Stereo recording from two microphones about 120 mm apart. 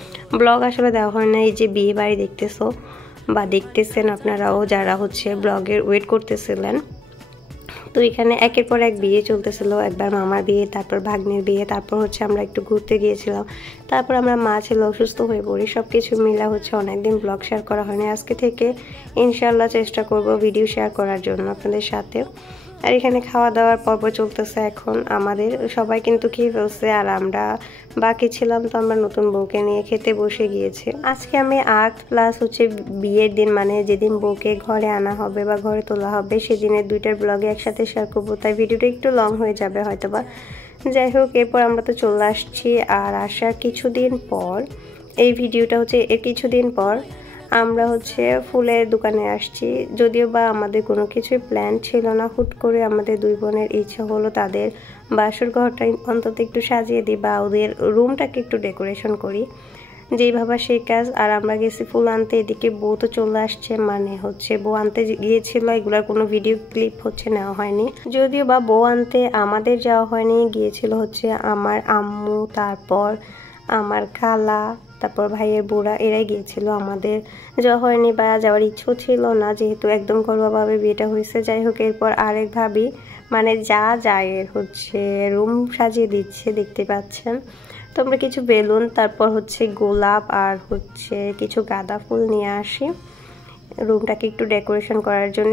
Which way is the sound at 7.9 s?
15° left (ahead or behind).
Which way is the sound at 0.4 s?
10° left (ahead or behind).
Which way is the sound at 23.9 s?
10° left (ahead or behind).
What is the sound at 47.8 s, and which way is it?
Speech, 20° left (ahead or behind).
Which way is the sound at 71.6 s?
25° left (ahead or behind).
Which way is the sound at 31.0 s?
20° left (ahead or behind).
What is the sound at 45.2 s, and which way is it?
Speech, 20° left (ahead or behind).